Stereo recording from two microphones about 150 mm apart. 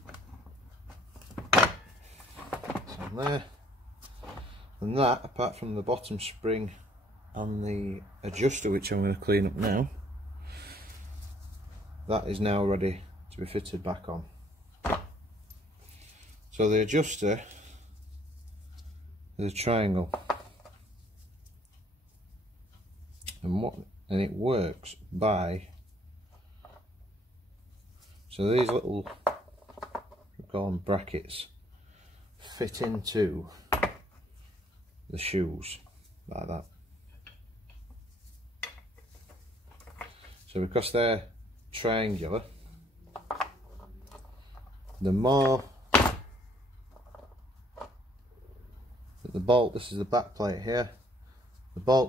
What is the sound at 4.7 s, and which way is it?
Speech, 40° right (ahead or behind).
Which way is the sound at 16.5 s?
55° right (ahead or behind).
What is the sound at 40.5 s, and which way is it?
Speech, 40° right (ahead or behind).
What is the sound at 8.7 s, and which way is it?
Speech, 90° right.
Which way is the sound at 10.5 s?
90° right.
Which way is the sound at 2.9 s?
30° right (ahead or behind).